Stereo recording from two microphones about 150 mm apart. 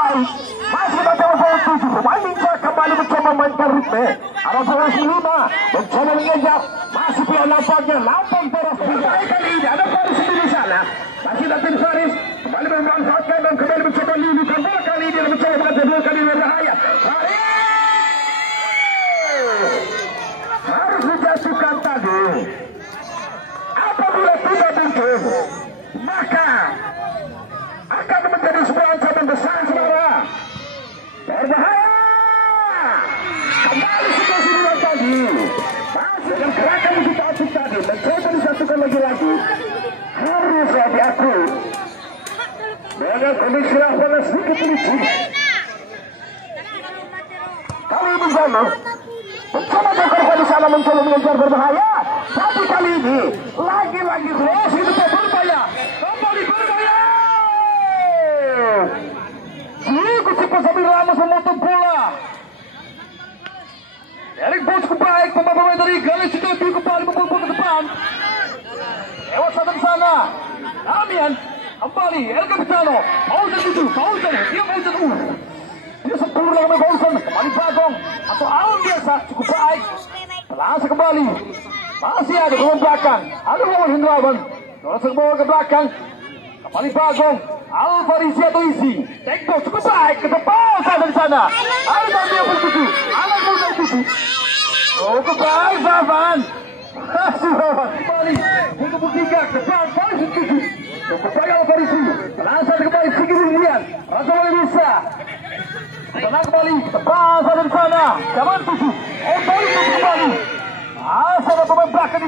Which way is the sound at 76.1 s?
50° left (ahead or behind).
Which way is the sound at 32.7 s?
90° left.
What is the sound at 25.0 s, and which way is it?
Speech, 90° left.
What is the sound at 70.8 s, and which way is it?
Chatter, 40° left (ahead or behind).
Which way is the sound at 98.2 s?
90° left.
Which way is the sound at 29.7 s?
90° left.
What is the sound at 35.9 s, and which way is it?
Chatter, 90° left.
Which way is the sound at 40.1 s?
90° left.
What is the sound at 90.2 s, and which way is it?
Speech, 15° left (ahead or behind).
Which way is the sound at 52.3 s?
25° right (ahead or behind).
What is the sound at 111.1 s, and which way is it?
Speech, centre (ahead or behind).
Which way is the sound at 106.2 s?
65° left (ahead or behind).